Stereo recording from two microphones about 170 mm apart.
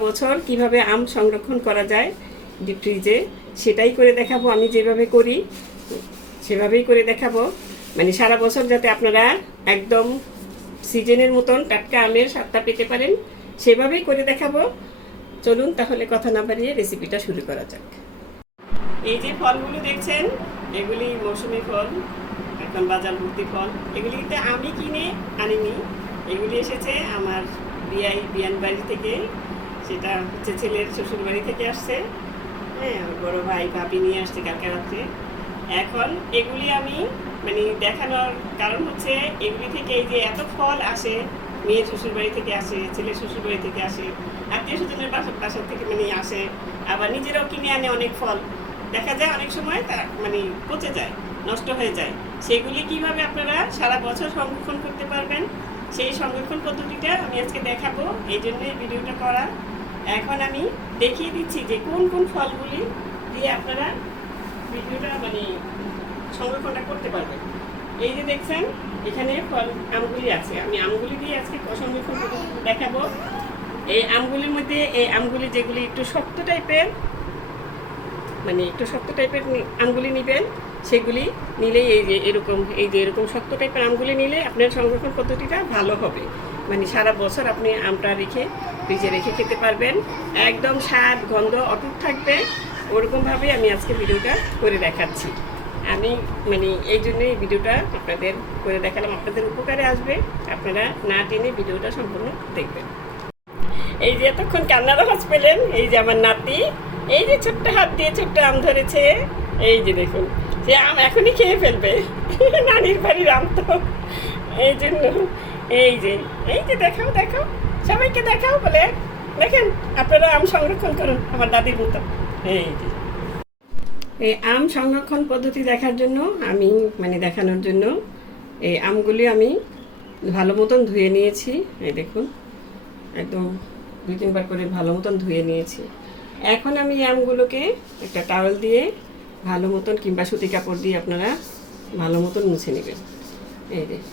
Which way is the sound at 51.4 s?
40° right (ahead or behind).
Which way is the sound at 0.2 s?
80° left.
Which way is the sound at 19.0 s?
45° right (ahead or behind).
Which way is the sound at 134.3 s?
80° left.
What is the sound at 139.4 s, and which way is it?
A woman's voice, 70° left (ahead or behind).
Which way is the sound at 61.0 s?
40° right (ahead or behind).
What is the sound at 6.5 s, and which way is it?
A woman's voice, 75° left (ahead or behind).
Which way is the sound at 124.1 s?
70° left (ahead or behind).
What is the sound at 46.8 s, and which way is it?
A woman's voice, 45° right (ahead or behind).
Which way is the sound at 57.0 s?
40° right (ahead or behind).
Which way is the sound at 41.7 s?
40° right (ahead or behind).